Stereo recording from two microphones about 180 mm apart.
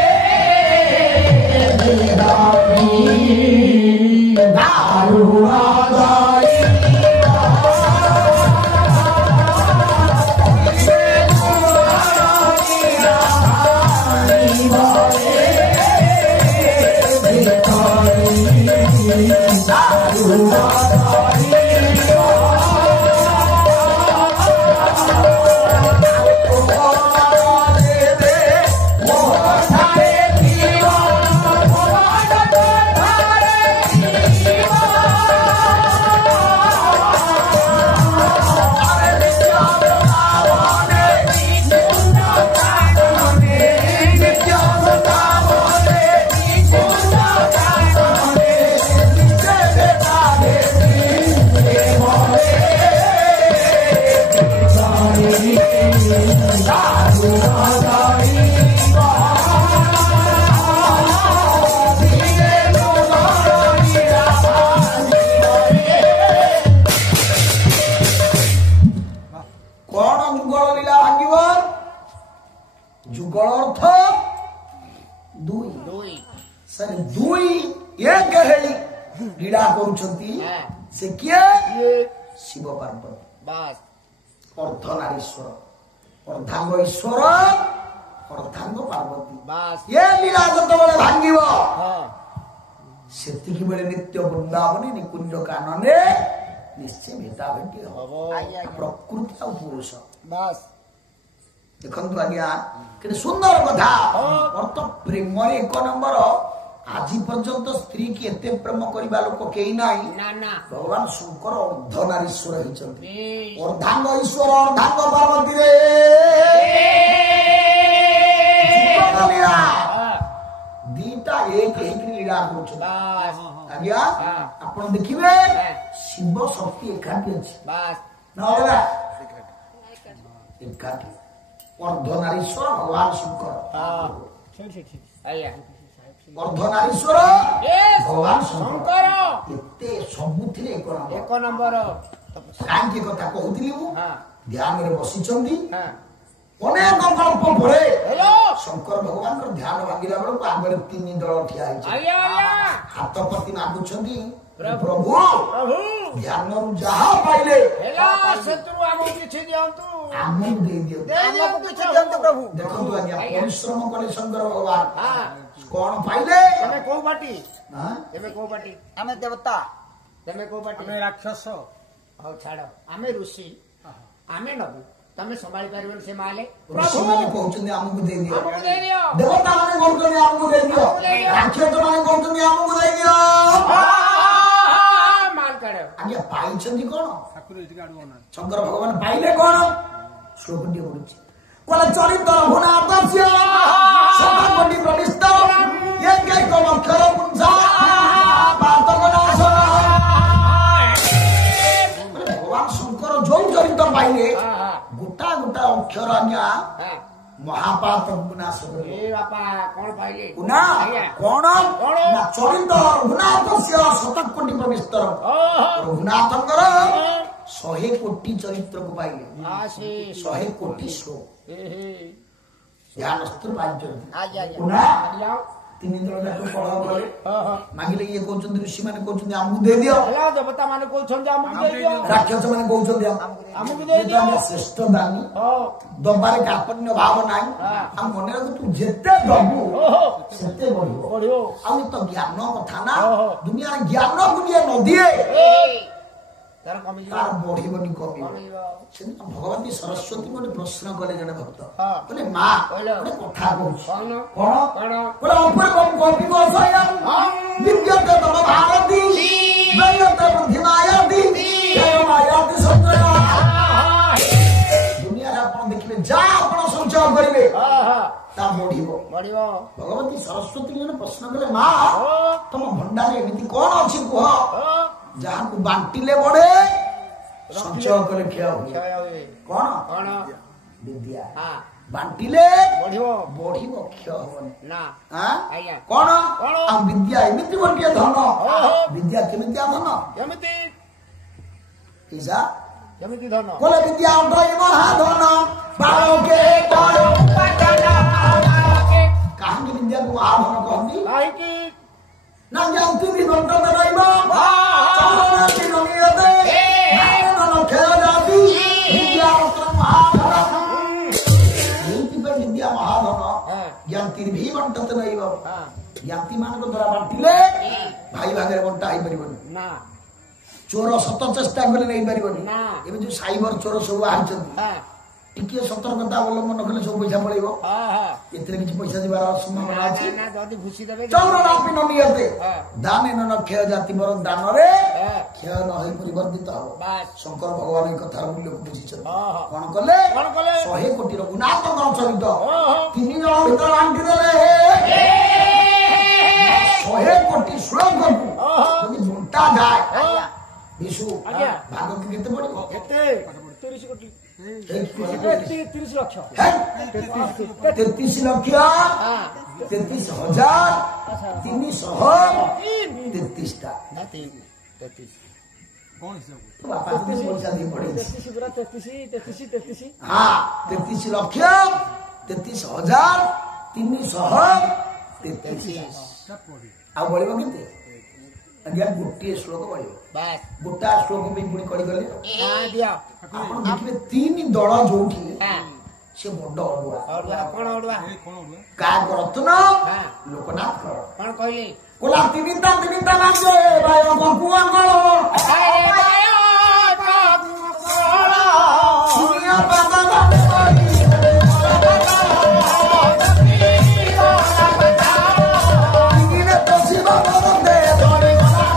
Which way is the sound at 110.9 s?
15° right (ahead or behind).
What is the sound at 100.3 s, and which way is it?
Speech, 35° right (ahead or behind).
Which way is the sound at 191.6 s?
15° right (ahead or behind).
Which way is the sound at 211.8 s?
35° right (ahead or behind).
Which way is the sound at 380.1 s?
30° right (ahead or behind).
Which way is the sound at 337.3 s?
20° right (ahead or behind).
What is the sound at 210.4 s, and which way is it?
Speech, 10° right (ahead or behind).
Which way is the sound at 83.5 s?
30° right (ahead or behind).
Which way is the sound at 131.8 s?
10° right (ahead or behind).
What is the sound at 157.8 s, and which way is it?
Speech, 35° right (ahead or behind).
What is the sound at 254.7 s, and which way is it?
A man's voice, 30° right (ahead or behind).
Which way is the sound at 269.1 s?
35° right (ahead or behind).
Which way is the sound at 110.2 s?
35° right (ahead or behind).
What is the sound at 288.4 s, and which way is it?
A man's voice, 35° right (ahead or behind).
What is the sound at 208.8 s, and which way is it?
Speech, 35° right (ahead or behind).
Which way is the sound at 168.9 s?
20° left (ahead or behind).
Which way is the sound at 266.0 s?
5° right (ahead or behind).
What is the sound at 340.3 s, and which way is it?
A man's voice, 35° right (ahead or behind).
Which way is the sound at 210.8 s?
35° right (ahead or behind).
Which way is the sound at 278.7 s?
30° right (ahead or behind).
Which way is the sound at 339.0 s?
30° right (ahead or behind).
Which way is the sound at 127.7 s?
35° right (ahead or behind).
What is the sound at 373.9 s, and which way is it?
Speech, 10° right (ahead or behind).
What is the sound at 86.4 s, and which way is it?
Speech, 10° left (ahead or behind).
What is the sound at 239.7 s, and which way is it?
Speech, 30° right (ahead or behind).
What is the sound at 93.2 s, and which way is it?
Speech, centre (ahead or behind).